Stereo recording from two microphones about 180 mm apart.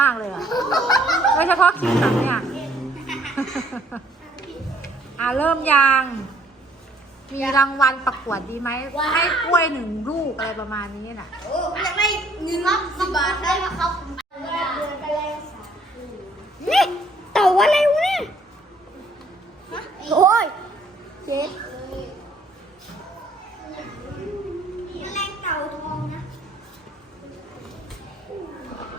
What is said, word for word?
มากเลยอ่ะโดยเฉพาะขีดหนังเนี่ยอ่ะเริ่มยังมีรางวัลประกวดดีไหมให้กล้วยหนึ่งลูกอะไรประมาณนี้น่ะอยากได้เงินรับสิบบาทได้ไหมครับนี่เต่าอะไรวะเนี่ยโอ้ยเจ๊แมลงเต่าทองนะ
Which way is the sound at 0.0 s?
5° left (ahead or behind).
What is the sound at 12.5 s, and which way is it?
A woman's voice, centre (ahead or behind).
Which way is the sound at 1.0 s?
10° left (ahead or behind).